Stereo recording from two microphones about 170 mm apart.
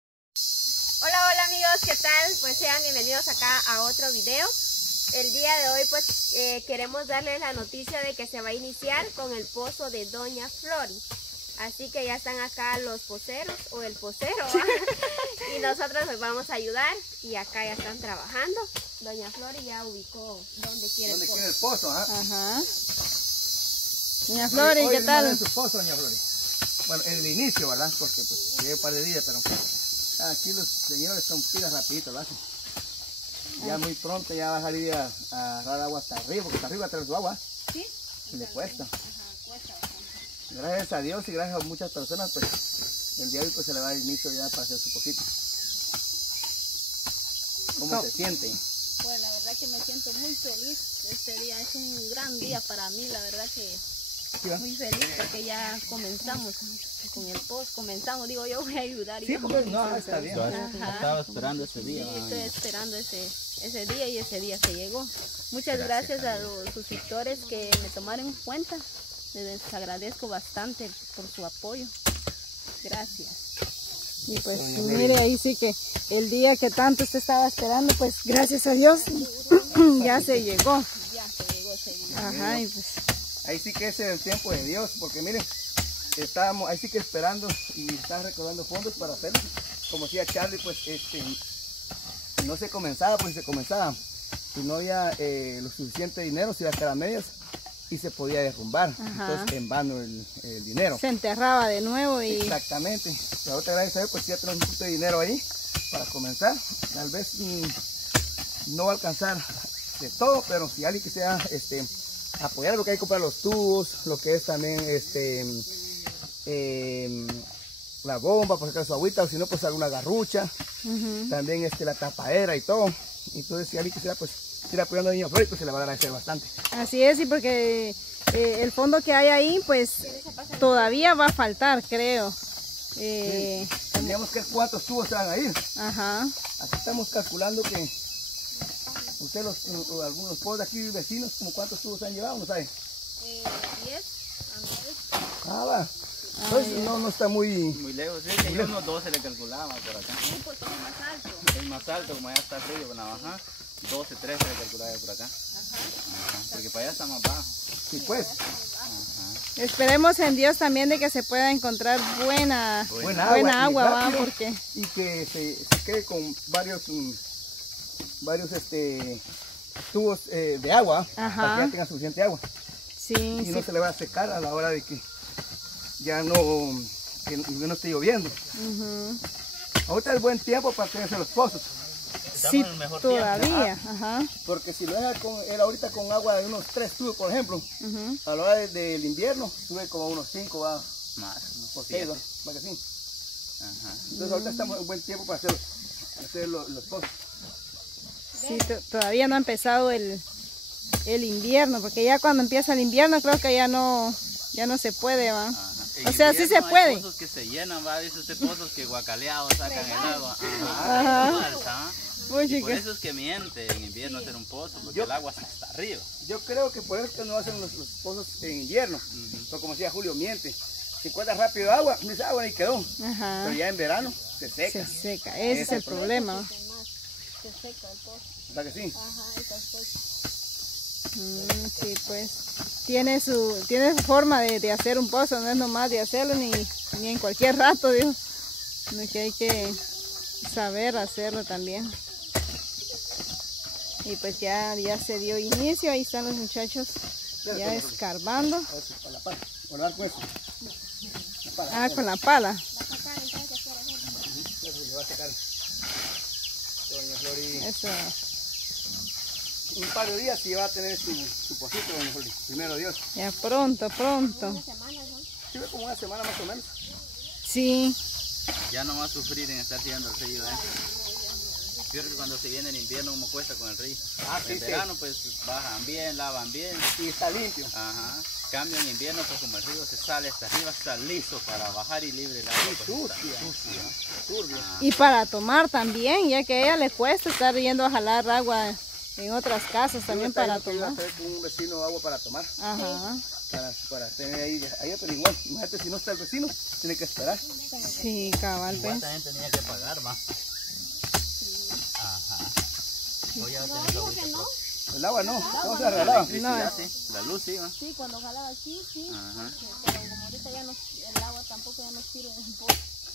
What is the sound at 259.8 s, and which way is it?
Speech, 5° left (ahead or behind).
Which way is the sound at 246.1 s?
5° right (ahead or behind).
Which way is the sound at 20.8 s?
40° left (ahead or behind).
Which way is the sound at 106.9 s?
20° left (ahead or behind).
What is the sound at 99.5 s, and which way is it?
Cricket, 25° left (ahead or behind).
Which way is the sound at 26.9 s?
10° right (ahead or behind).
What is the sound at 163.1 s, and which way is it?
Speech, 15° left (ahead or behind).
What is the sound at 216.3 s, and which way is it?
Speech, 15° left (ahead or behind).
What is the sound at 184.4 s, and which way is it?
Cricket, 20° left (ahead or behind).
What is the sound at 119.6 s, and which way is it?
Cricket, 20° left (ahead or behind).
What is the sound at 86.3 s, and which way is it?
Speech, 15° left (ahead or behind).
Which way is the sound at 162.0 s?
15° right (ahead or behind).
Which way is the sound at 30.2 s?
10° right (ahead or behind).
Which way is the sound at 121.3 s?
10° left (ahead or behind).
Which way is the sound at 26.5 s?
Centre (ahead or behind).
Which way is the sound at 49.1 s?
40° left (ahead or behind).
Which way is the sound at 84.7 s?
20° left (ahead or behind).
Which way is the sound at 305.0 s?
Centre (ahead or behind).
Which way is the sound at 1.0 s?
10° left (ahead or behind).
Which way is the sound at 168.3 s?
20° left (ahead or behind).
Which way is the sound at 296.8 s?
5° left (ahead or behind).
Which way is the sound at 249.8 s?
30° left (ahead or behind).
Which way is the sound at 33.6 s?
20° right (ahead or behind).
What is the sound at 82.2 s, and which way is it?
Speech, 5° left (ahead or behind).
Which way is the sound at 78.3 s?
10° left (ahead or behind).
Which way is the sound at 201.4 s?
10° right (ahead or behind).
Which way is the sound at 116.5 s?
15° left (ahead or behind).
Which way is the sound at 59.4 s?
45° right (ahead or behind).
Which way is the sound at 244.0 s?
5° right (ahead or behind).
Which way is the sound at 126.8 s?
5° left (ahead or behind).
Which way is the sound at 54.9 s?
65° right (ahead or behind).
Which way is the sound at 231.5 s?
10° right (ahead or behind).